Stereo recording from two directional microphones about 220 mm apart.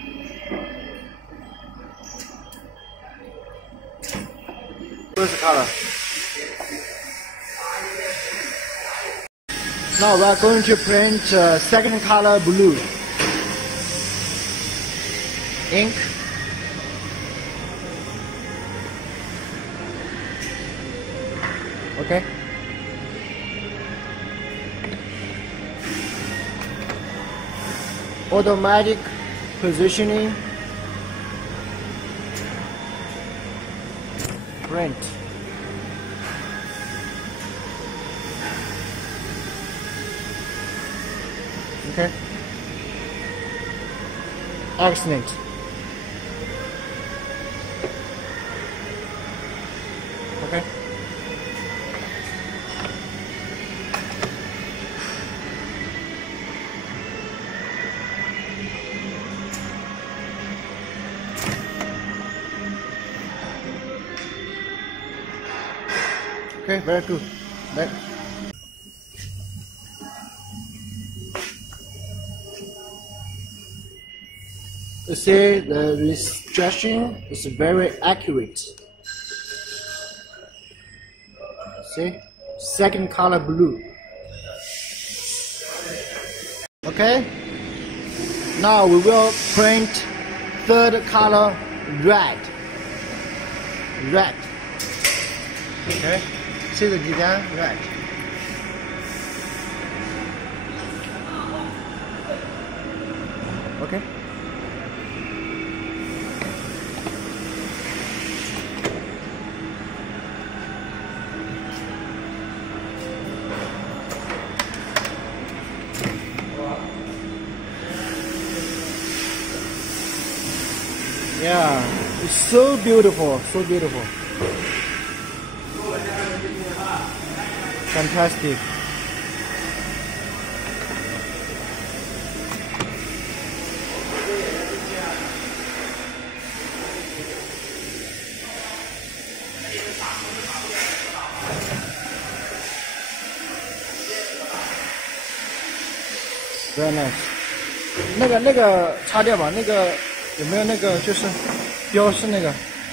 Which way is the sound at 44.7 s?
15° right (ahead or behind).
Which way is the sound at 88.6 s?
20° right (ahead or behind).